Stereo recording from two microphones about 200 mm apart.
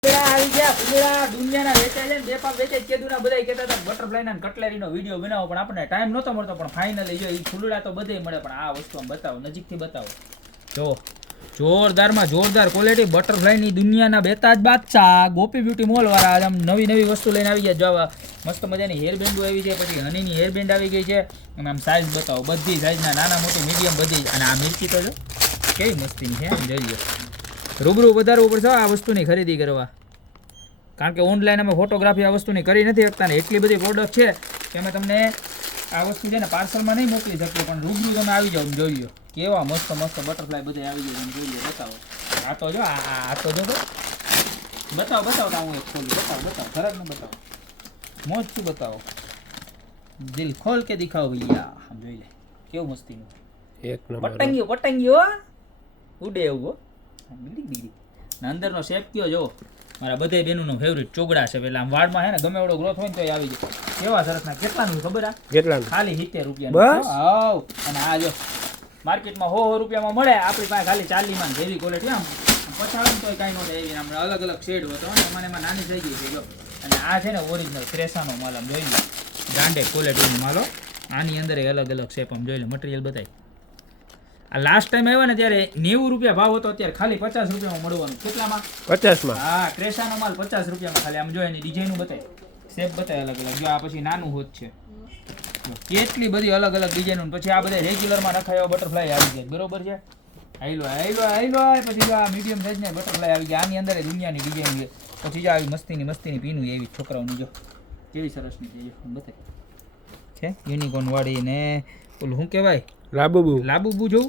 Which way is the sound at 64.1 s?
15° left (ahead or behind).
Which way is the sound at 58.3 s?
15° left (ahead or behind).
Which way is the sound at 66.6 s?
10° left (ahead or behind).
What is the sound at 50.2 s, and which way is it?
Speech, 65° left (ahead or behind).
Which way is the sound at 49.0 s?
65° left (ahead or behind).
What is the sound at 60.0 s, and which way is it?
Speech, 35° left (ahead or behind).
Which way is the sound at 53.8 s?
10° left (ahead or behind).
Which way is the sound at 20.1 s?
70° left (ahead or behind).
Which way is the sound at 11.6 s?
80° left.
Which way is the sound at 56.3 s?
10° left (ahead or behind).